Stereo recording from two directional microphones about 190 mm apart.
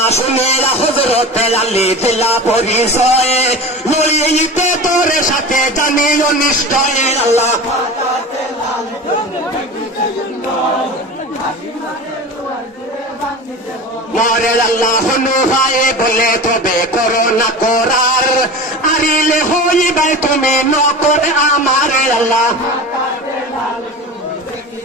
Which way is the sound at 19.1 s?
45° left (ahead or behind).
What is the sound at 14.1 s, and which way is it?
A man's voice, 45° left (ahead or behind).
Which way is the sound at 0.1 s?
35° left (ahead or behind).